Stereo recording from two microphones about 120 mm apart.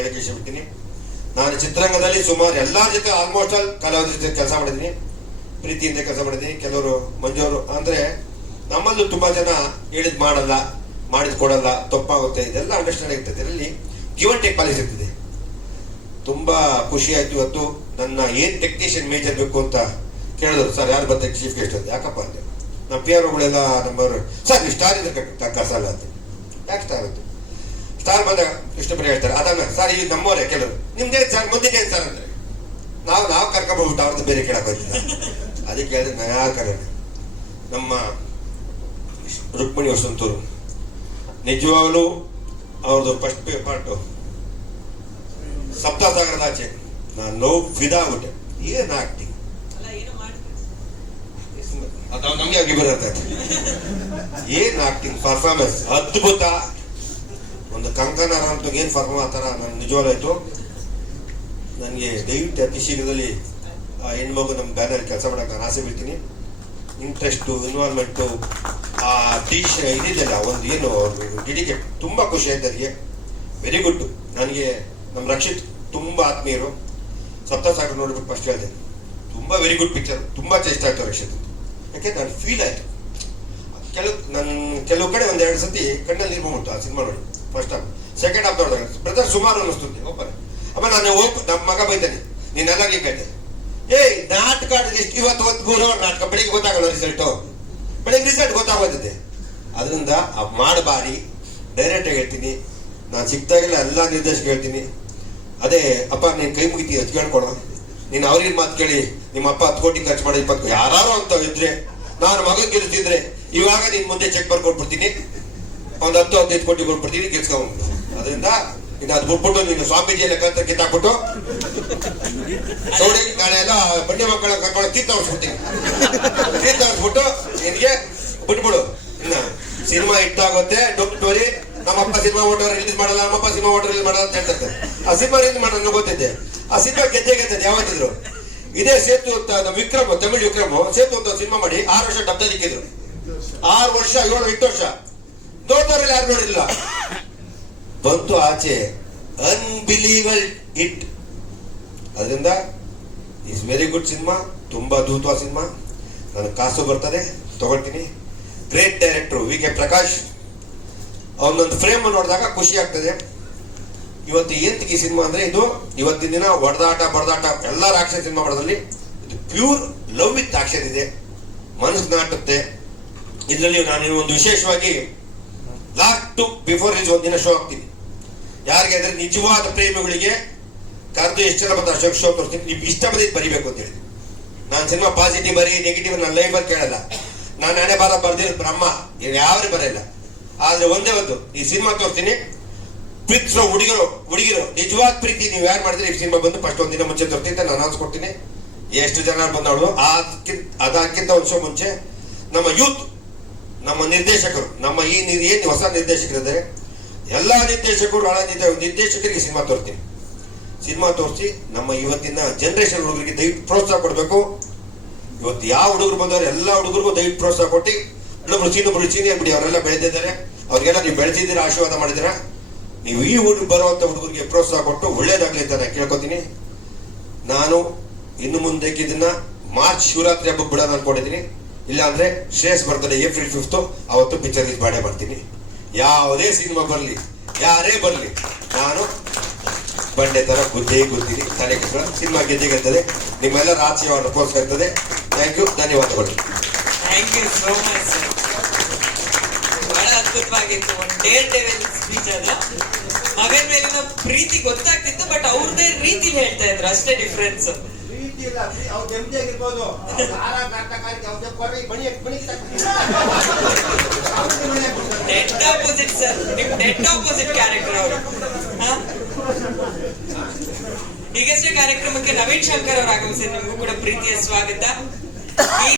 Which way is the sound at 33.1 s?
55° left (ahead or behind).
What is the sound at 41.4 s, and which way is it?
A man's voice, 50° left (ahead or behind).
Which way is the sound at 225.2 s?
55° left (ahead or behind).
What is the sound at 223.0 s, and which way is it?
A man's voice, 55° left (ahead or behind).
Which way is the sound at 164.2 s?
55° left (ahead or behind).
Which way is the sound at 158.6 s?
55° left (ahead or behind).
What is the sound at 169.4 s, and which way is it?
A man's voice, 55° left (ahead or behind).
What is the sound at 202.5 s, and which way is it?
A man's voice, 55° left (ahead or behind).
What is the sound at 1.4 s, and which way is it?
A man's voice, 55° left (ahead or behind).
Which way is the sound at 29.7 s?
55° left (ahead or behind).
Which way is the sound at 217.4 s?
55° left (ahead or behind).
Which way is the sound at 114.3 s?
55° left (ahead or behind).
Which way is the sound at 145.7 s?
55° left (ahead or behind).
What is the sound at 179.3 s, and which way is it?
A man's voice, 55° left (ahead or behind).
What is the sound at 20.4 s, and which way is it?
A man's voice, 50° left (ahead or behind).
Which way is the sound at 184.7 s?
55° left (ahead or behind).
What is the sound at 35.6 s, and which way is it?
A man's voice, 55° left (ahead or behind).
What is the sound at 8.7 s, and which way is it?
A man's voice, 50° left (ahead or behind).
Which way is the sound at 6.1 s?
55° left (ahead or behind).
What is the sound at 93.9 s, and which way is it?
A man's voice, 55° left (ahead or behind).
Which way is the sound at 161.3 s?
55° left (ahead or behind).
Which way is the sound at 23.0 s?
55° left (ahead or behind).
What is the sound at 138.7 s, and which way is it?
A man's voice, 55° left (ahead or behind).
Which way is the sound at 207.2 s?
55° left (ahead or behind).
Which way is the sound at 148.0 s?
55° left (ahead or behind).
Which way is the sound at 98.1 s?
55° left (ahead or behind).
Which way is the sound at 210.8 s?
55° left (ahead or behind).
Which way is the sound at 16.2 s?
55° left (ahead or behind).